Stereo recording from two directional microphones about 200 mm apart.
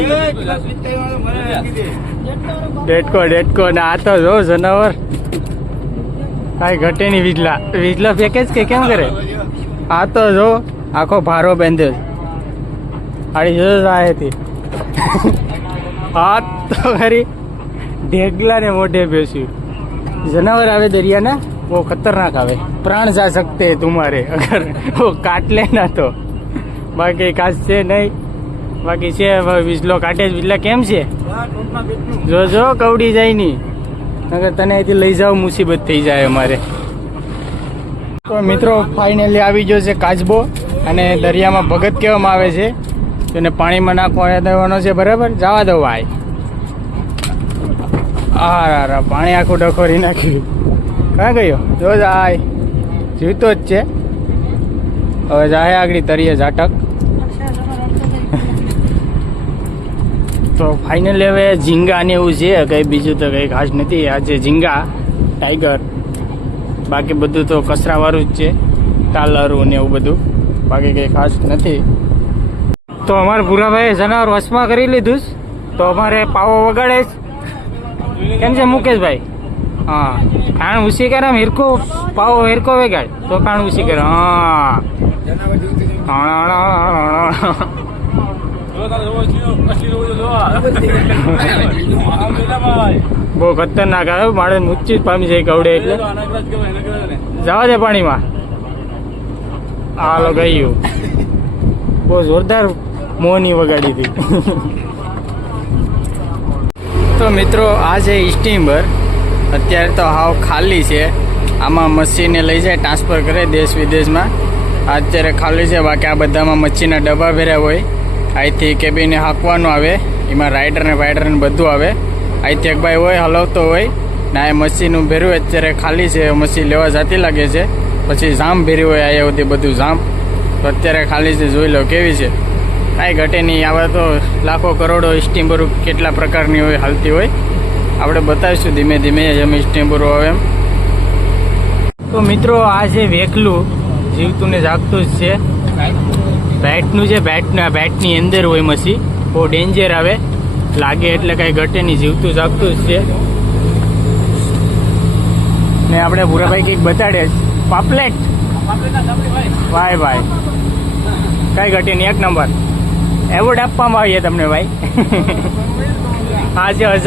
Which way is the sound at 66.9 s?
10° left (ahead or behind).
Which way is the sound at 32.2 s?
5° right (ahead or behind).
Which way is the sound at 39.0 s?
25° left (ahead or behind).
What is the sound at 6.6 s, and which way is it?
Speech, 15° left (ahead or behind).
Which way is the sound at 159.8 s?
15° left (ahead or behind).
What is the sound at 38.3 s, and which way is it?
Speech, 10° left (ahead or behind).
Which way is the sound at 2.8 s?
10° left (ahead or behind).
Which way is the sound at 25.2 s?
10° left (ahead or behind).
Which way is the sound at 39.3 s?
5° left (ahead or behind).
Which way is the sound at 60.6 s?
Centre (ahead or behind).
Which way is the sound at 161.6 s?
10° left (ahead or behind).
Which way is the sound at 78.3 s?
10° left (ahead or behind).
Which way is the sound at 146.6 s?
5° left (ahead or behind).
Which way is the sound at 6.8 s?
Centre (ahead or behind).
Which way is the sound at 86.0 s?
15° left (ahead or behind).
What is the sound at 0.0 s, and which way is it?
Vehicle, 50° right (ahead or behind).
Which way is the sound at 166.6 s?
5° left (ahead or behind).